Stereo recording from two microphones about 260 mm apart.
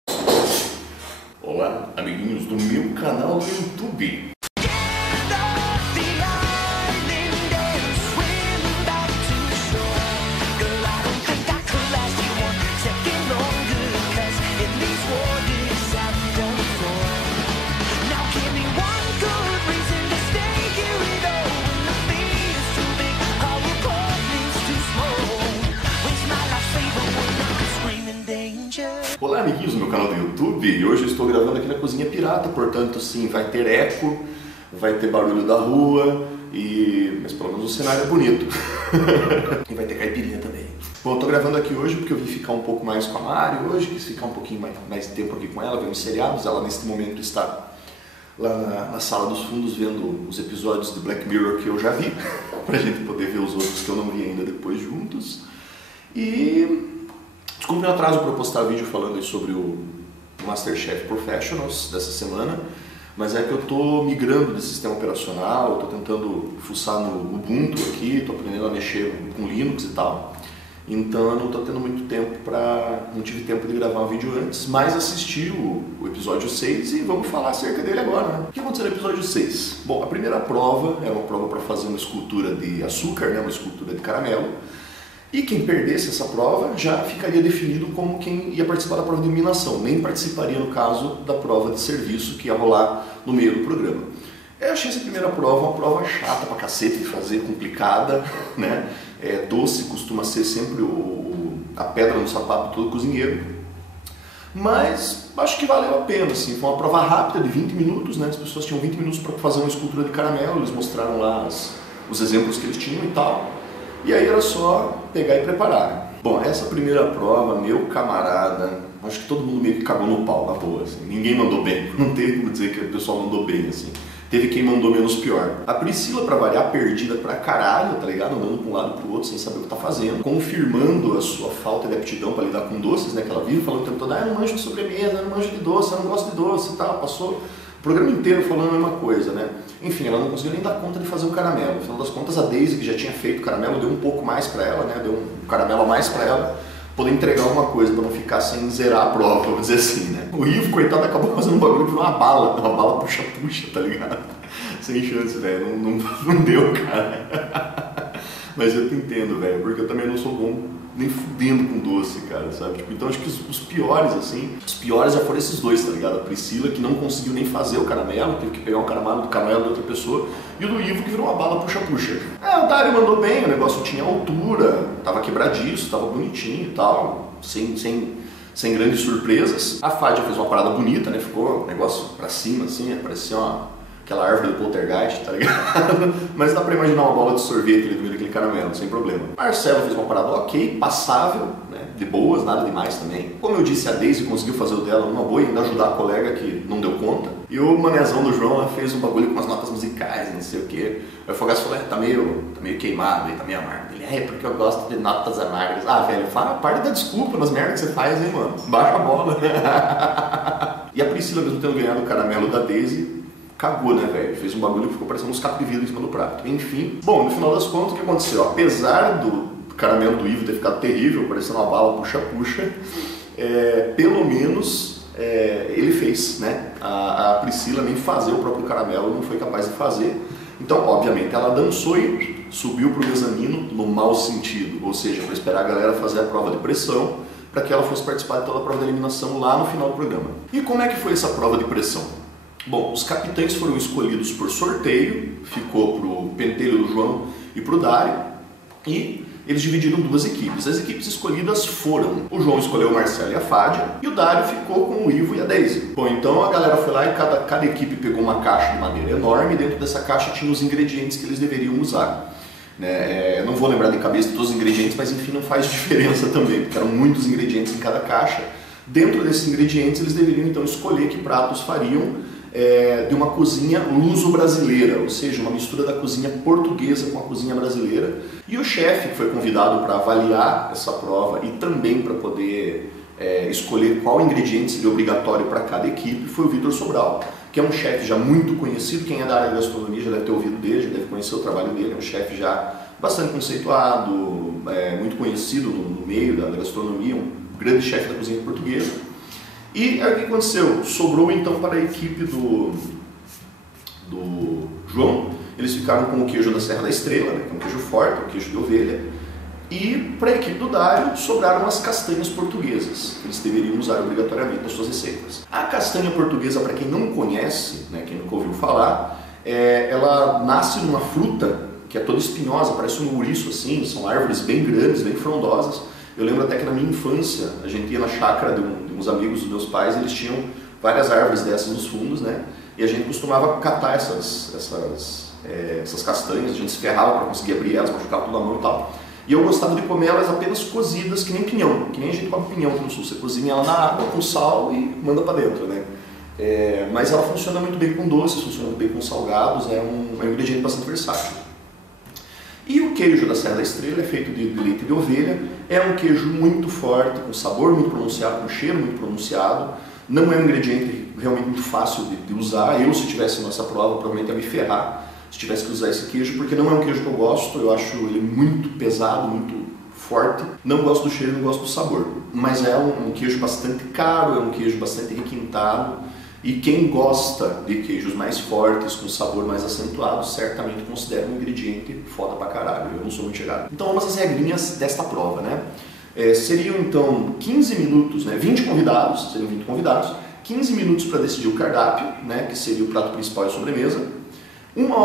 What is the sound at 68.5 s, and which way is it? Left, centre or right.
A man's voice, centre.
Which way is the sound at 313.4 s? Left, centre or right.
Centre.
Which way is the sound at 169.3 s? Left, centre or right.
Centre.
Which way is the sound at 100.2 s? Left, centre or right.
Centre.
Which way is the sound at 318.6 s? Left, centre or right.
Centre.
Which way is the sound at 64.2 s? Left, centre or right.
Centre.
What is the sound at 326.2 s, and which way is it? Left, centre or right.
A man's voice, centre.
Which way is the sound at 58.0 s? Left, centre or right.
Centre.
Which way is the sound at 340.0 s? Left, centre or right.
Centre.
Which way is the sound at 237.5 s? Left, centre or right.
Centre.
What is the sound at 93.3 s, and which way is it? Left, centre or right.
Speech, centre.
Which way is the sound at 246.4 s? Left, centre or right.
Centre.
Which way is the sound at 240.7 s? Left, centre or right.
Centre.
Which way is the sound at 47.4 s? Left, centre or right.
Centre.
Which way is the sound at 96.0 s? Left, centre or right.
Centre.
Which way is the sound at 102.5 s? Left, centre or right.
Centre.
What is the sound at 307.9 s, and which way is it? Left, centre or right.
Speech, centre.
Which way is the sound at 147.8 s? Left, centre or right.
Centre.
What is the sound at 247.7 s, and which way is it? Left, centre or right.
Speech, centre.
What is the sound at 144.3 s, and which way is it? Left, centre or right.
A man's voice, centre.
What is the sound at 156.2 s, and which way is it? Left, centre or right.
A man's voice, centre.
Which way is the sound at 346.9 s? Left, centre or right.
Centre.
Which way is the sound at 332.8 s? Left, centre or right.
Centre.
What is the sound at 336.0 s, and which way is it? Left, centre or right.
A man's voice, centre.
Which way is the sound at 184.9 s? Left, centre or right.
Centre.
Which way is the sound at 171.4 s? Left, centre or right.
Centre.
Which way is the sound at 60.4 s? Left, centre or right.
Centre.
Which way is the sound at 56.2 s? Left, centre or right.
Centre.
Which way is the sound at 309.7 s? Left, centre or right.
Centre.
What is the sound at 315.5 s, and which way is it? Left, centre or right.
Speech, centre.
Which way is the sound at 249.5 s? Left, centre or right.
Centre.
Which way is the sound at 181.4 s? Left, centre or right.
Centre.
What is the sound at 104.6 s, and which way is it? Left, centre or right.
Speech, centre.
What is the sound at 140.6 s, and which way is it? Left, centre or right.
A man's voice, centre.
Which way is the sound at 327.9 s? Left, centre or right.
Centre.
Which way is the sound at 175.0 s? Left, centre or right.
Centre.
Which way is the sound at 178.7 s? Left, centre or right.
Centre.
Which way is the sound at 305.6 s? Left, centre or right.
Centre.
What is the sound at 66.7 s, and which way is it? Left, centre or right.
A man's voice, centre.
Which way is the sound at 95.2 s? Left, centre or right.
Centre.